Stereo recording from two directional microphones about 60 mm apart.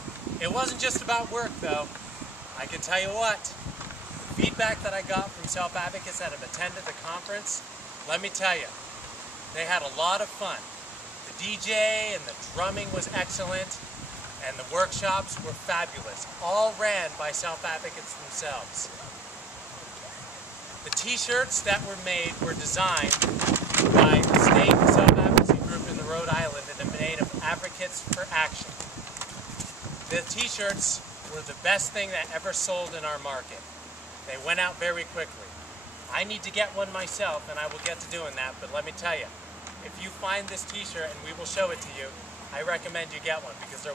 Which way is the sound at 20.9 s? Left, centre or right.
Centre.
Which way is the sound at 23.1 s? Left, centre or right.
Right.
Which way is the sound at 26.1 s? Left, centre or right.
Centre.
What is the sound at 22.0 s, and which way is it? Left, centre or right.
Speech, centre.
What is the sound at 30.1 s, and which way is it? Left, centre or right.
Speech, centre.